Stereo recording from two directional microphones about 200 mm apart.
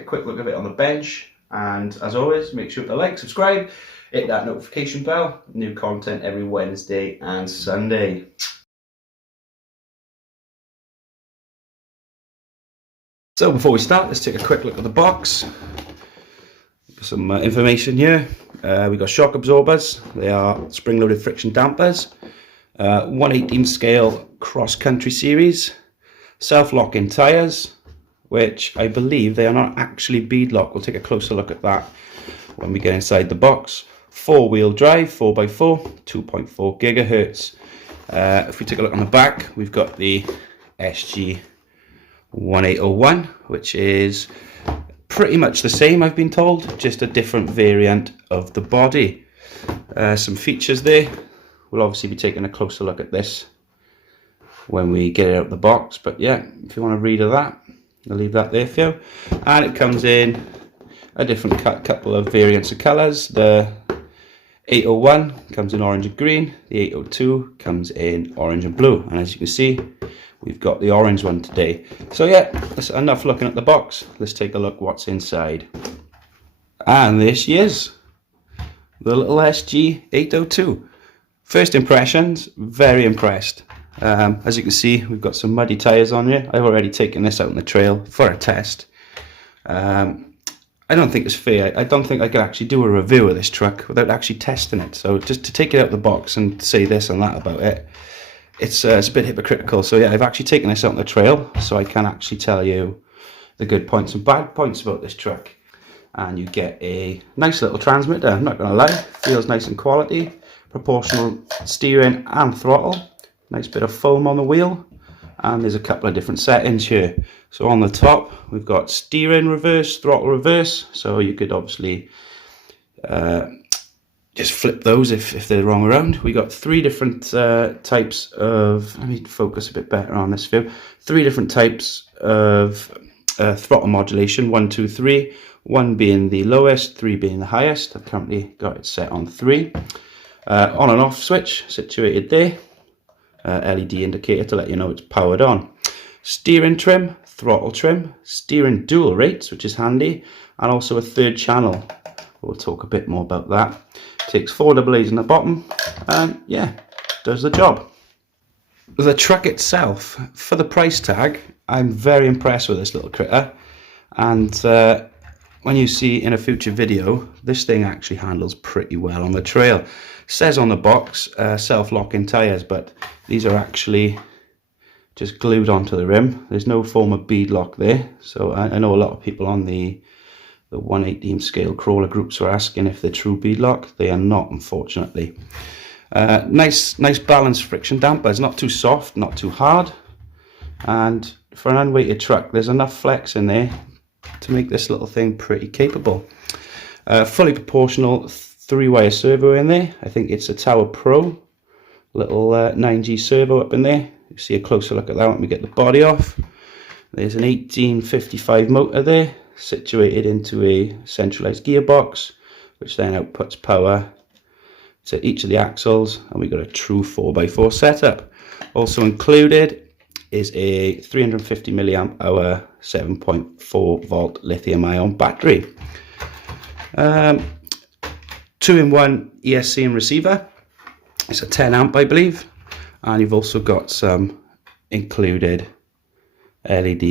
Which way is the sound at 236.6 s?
35° right (ahead or behind).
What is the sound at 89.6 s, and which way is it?
Speech, 60° right (ahead or behind).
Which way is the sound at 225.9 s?
45° right (ahead or behind).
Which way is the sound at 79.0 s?
25° right (ahead or behind).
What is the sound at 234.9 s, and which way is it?
Speech, 35° right (ahead or behind).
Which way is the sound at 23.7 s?
35° right (ahead or behind).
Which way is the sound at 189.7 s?
25° right (ahead or behind).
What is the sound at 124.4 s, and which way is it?
Speech, 40° right (ahead or behind).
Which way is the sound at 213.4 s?
25° right (ahead or behind).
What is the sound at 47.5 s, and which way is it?
Speech, 40° right (ahead or behind).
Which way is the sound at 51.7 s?
25° right (ahead or behind).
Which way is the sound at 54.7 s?
25° right (ahead or behind).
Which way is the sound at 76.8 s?
30° right (ahead or behind).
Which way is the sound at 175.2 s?
25° right (ahead or behind).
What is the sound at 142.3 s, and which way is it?
Speech, 25° right (ahead or behind).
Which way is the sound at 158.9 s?
45° right (ahead or behind).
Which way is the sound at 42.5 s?
50° right (ahead or behind).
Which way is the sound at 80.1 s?
50° right (ahead or behind).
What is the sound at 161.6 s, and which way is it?
Speech, 30° right (ahead or behind).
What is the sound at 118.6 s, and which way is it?
Speech, 35° right (ahead or behind).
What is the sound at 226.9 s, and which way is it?
Speech, 50° right (ahead or behind).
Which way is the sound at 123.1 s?
30° right (ahead or behind).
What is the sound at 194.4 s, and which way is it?
Speech, 40° right (ahead or behind).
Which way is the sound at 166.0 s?
30° right (ahead or behind).